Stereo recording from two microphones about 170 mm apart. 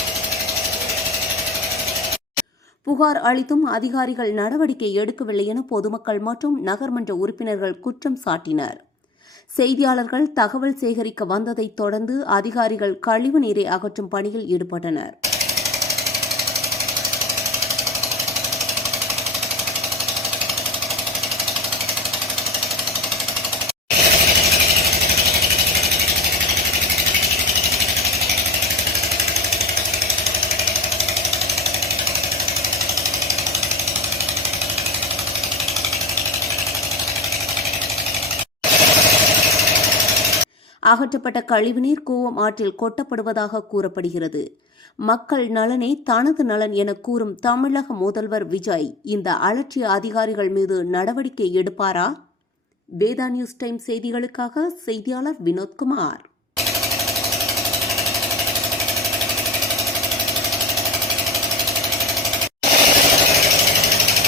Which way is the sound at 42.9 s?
25° left (ahead or behind).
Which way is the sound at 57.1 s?
Centre (ahead or behind).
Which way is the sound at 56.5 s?
Centre (ahead or behind).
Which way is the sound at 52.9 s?
20° left (ahead or behind).